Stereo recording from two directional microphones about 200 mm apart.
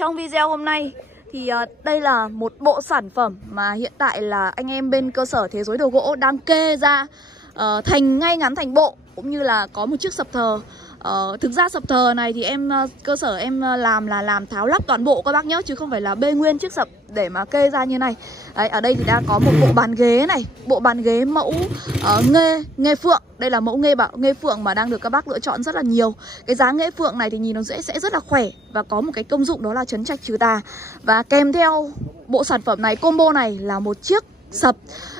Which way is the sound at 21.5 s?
5° right (ahead or behind).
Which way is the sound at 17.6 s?
15° right (ahead or behind).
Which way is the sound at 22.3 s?
20° right (ahead or behind).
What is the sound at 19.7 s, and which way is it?
A woman's voice, 15° right (ahead or behind).